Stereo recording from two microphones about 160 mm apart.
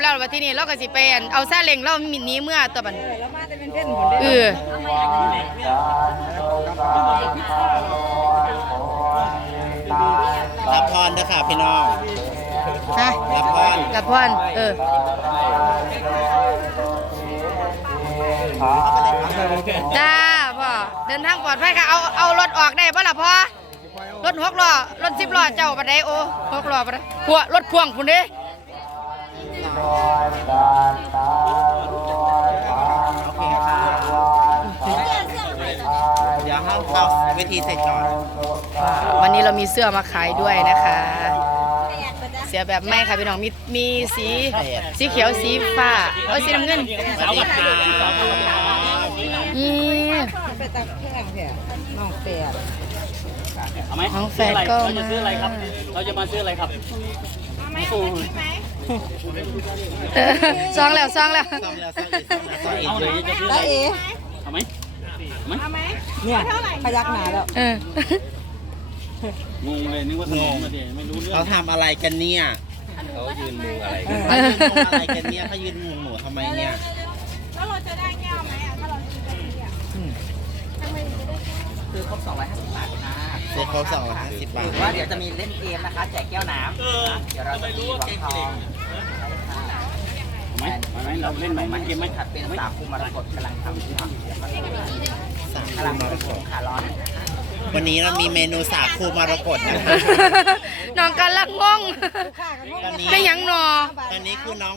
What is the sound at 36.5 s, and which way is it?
Speech, 90° right.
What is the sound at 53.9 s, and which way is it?
Speech, 15° right (ahead or behind).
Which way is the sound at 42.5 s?
Centre (ahead or behind).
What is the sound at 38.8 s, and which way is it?
Speech, 15° right (ahead or behind).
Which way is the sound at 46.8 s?
45° left (ahead or behind).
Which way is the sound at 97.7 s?
90° right.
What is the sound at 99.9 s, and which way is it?
A woman's voice, 15° right (ahead or behind).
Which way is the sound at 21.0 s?
Centre (ahead or behind).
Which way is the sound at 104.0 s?
90° right.